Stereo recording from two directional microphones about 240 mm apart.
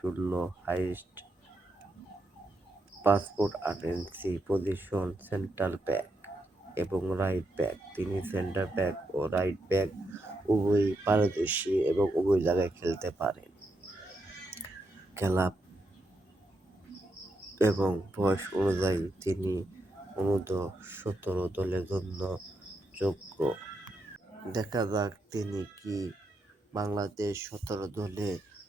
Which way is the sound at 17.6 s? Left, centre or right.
Centre.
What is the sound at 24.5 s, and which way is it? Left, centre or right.
Speech, centre.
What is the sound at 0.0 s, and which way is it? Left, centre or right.
Speech, centre.